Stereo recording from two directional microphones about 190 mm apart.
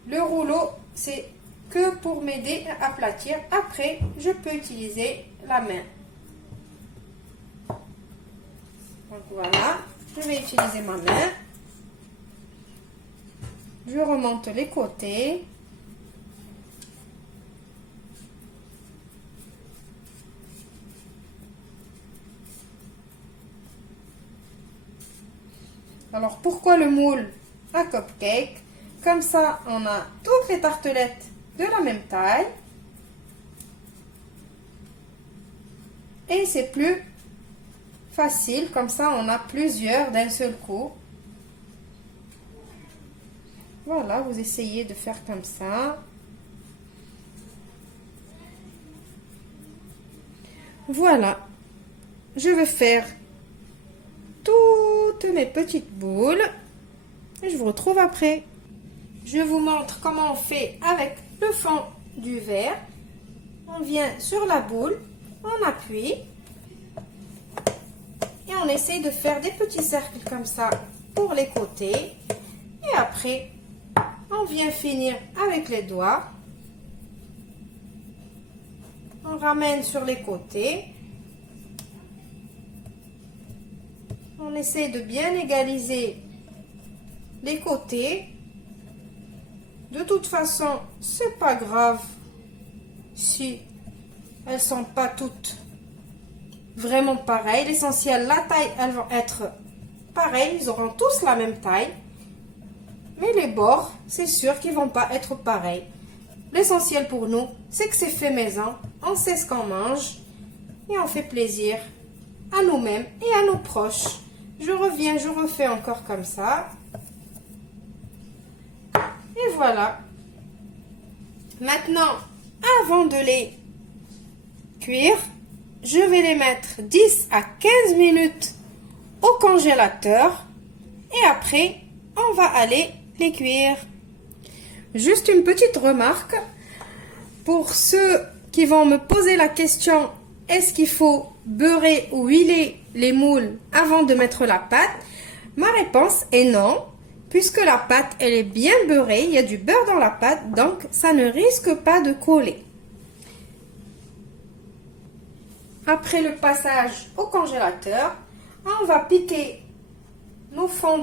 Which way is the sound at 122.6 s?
45° right (ahead or behind).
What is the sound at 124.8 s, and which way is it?
A woman's voice, 45° right (ahead or behind).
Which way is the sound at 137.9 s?
55° right (ahead or behind).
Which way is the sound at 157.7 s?
40° right (ahead or behind).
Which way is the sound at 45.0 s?
50° right (ahead or behind).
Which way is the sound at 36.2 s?
50° right (ahead or behind).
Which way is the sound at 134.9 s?
55° right (ahead or behind).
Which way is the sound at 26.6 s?
45° right (ahead or behind).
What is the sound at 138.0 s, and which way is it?
A woman's voice, 50° right (ahead or behind).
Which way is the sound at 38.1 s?
50° right (ahead or behind).